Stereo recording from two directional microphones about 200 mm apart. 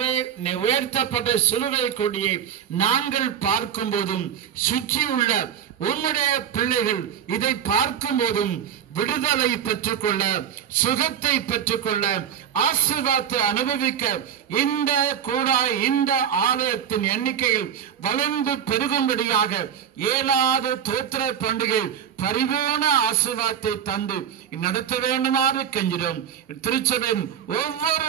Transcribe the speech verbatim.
உயர்த்தப்பட்ட சிலுவை கொடியை நாங்கள் பார்க்கும் போதும் சுற்றியுள்ள உம்முடைய பிள்ளைகள் இதை பார்க்கும் போதும் விடுதலை பெற்றுக்கொள்ள, சுகத்தை பெற்றுக்கொள்ள, ஆசீர்வாதத்தை அனுபவிக்க இந்த கூடா இந்த ஆலயத்தின் எண்ணிக்கையில் வளர்ந்து பெருகும்படியாக ஏழாவது தோத்திர பண்டிகை பரிபூர்ண ஆசீர்வாதத்தை தந்து நடத்த வேண்டுமாறு கெஞ்சிடும். திருச்சபையின் ஒவ்வொரு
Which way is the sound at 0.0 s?
30° left (ahead or behind).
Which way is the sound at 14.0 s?
45° left (ahead or behind).